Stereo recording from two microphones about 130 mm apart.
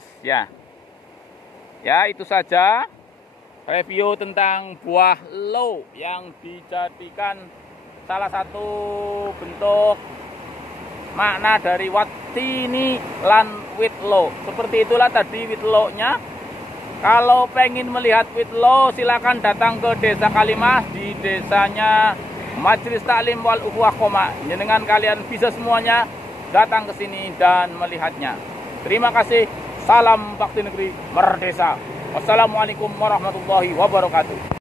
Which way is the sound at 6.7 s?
40° left (ahead or behind).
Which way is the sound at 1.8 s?
25° left (ahead or behind).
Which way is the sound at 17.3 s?
15° left (ahead or behind).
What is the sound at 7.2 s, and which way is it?
Speech, 20° left (ahead or behind).